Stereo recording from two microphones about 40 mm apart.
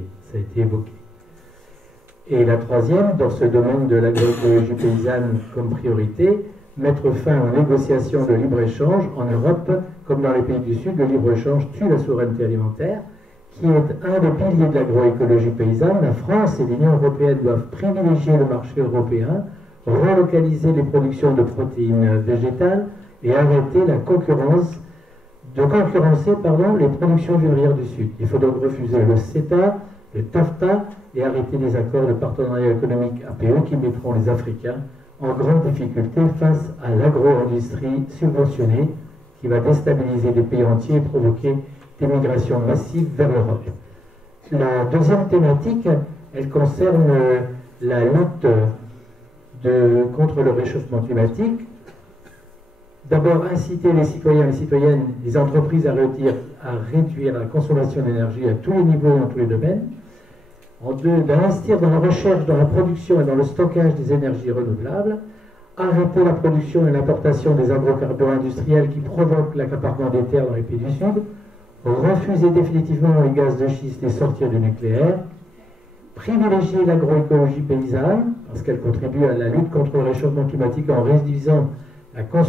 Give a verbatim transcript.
ça a été évoqué. Et la troisième, dans ce domaine de l'agroécologie paysanne comme priorité, mettre fin aux négociations de libre-échange en Europe, comme dans les pays du Sud, le libre-échange tue la souveraineté alimentaire, qui est un des piliers de l'agroécologie paysanne. La France et l'Union européenne doivent privilégier le marché européen, relocaliser les productions de protéines végétales et arrêter la concurrence, de concurrencer pardon, les productions vivrières du Sud. Il faut donc refuser le CETA, le TAFTA et arrêter les accords de partenariat économique A P E qui mettront les Africains en grande difficulté face à l'agro-industrie subventionnée qui va déstabiliser des pays entiers et provoquer des migrations massives vers l'Europe. La deuxième thématique, elle concerne la lutte de, contre le réchauffement climatique. D'abord, inciter les citoyens et les citoyennes, les entreprises à réduire, à réduire la consommation d'énergie à tous les niveaux et dans tous les domaines. En deux, d'investir dans la recherche, dans la production et dans le stockage des énergies renouvelables. Arrêter la production et l'importation des agrocarburants industriels qui provoquent l'accaparement des terres dans les pays du Sud. Refuser définitivement les gaz de schiste et sortir du nucléaire. Privilégier l'agroécologie paysanne, parce qu'elle contribue à la lutte contre le réchauffement climatique en réduisant la consommation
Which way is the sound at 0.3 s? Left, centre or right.
Centre.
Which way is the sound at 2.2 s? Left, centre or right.
Centre.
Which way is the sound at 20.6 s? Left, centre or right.
Centre.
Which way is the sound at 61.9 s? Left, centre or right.
Centre.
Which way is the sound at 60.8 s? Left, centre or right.
Centre.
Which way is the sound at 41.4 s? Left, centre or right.
Centre.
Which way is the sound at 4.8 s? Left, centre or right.
Centre.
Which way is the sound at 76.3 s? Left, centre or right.
Centre.